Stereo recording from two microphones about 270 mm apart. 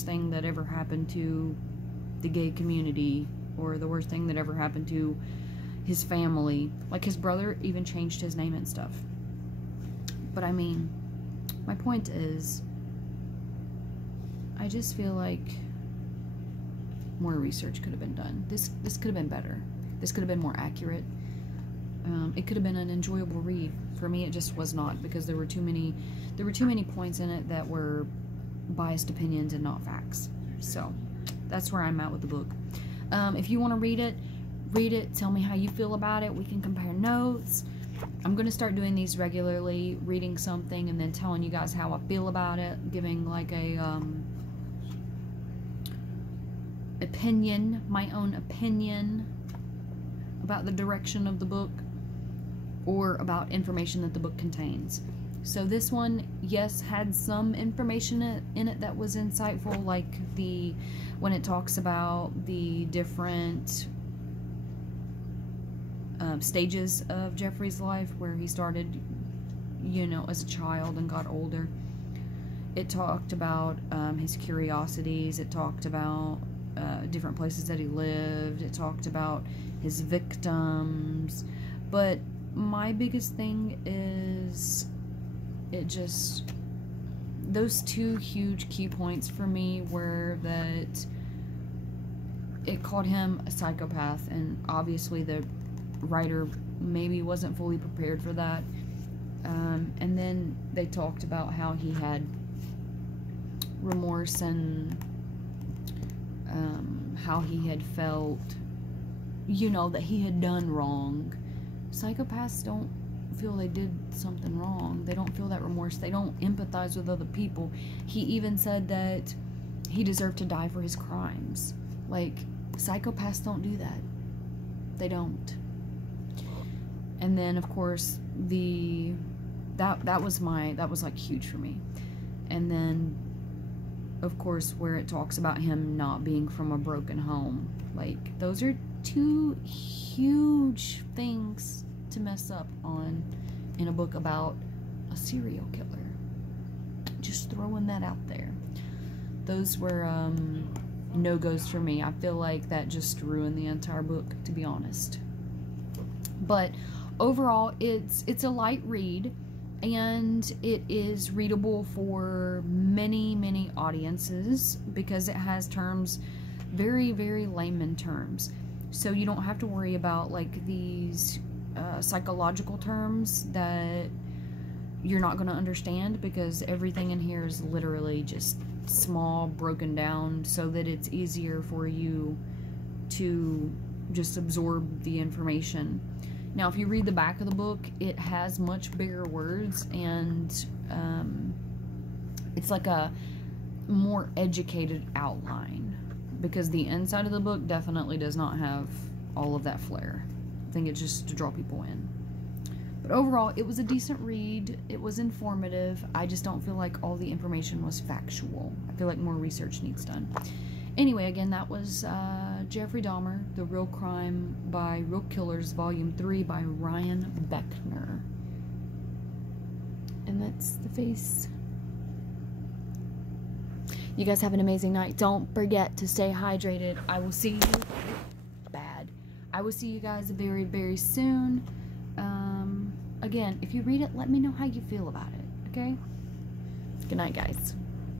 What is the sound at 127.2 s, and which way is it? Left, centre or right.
Speech, centre.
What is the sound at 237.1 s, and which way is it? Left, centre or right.
Speech, centre.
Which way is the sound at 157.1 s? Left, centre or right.
Centre.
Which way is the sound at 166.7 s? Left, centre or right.
Centre.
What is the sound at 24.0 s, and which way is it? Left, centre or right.
Speech, centre.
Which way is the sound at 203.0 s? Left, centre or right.
Centre.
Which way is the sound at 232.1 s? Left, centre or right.
Centre.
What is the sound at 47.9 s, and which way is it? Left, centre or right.
A woman's voice, centre.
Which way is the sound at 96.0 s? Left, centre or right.
Centre.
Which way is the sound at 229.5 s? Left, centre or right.
Centre.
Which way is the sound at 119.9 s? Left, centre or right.
Centre.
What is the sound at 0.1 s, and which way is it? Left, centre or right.
Speech, centre.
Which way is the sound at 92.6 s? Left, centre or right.
Centre.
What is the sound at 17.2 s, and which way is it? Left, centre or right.
Speech, centre.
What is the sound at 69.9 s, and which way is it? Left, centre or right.
A woman's voice, centre.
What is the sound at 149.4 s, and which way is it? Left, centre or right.
Speech, centre.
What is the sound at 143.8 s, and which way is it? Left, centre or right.
Speech, centre.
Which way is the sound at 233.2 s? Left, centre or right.
Centre.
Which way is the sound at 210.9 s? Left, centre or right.
Centre.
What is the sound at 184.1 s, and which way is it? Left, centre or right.
A woman's voice, centre.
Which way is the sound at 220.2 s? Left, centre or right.
Centre.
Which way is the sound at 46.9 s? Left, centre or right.
Centre.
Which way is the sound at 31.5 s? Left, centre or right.
Centre.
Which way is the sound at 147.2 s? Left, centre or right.
Centre.